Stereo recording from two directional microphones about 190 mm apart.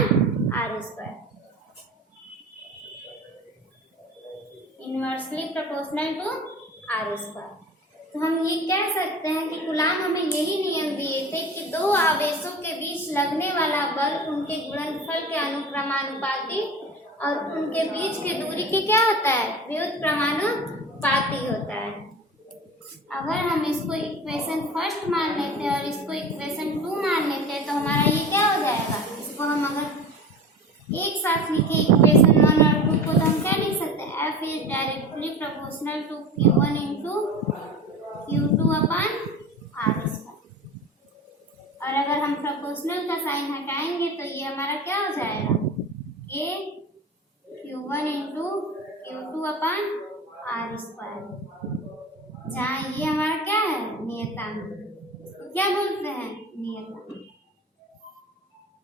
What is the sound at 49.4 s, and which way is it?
A woman's voice, 10° left (ahead or behind).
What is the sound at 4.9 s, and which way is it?
A woman's voice, 10° left (ahead or behind).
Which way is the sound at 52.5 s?
10° left (ahead or behind).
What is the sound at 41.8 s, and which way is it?
A woman's voice, 10° left (ahead or behind).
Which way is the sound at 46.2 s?
10° left (ahead or behind).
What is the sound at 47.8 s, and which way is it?
A woman's voice, 10° left (ahead or behind).